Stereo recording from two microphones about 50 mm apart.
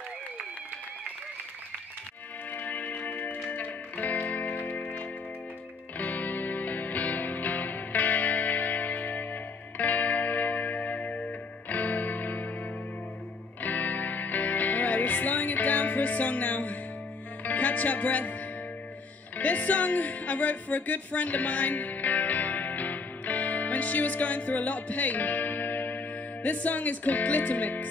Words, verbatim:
Slowing it down for a song now. Catch up breath. This song I wrote for a good friend of mine when she was going through a lot of pain. This song is called Glitter Mix.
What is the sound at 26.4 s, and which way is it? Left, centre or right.
Speech, left.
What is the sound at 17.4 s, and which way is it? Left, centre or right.
Speech, left.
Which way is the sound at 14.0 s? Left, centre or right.
Left.